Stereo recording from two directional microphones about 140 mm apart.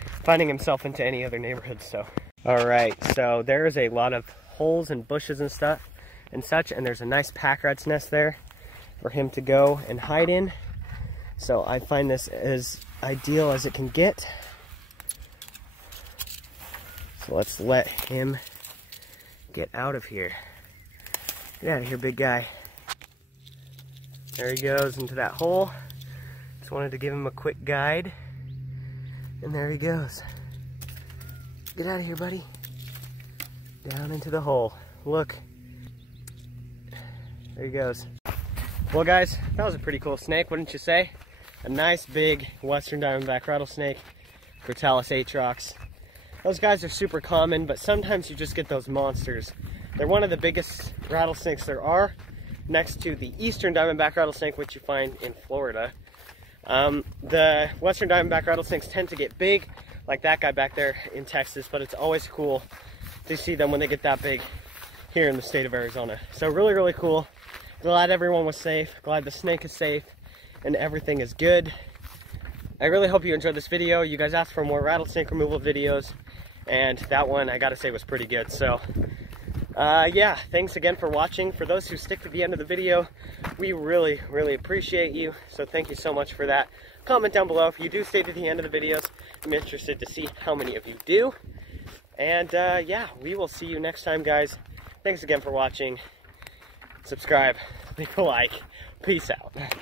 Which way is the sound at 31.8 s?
25° left (ahead or behind).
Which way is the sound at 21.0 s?
15° left (ahead or behind).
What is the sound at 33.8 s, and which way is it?
Speech, 25° left (ahead or behind).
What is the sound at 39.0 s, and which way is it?
Speech, 10° right (ahead or behind).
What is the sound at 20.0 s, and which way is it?
Speech, 20° left (ahead or behind).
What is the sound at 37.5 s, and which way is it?
Speech, 25° left (ahead or behind).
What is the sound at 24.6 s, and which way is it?
Speech, 10° left (ahead or behind).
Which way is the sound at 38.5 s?
Centre (ahead or behind).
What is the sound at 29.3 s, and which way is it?
Speech, 25° left (ahead or behind).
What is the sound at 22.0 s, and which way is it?
Speech, 20° left (ahead or behind).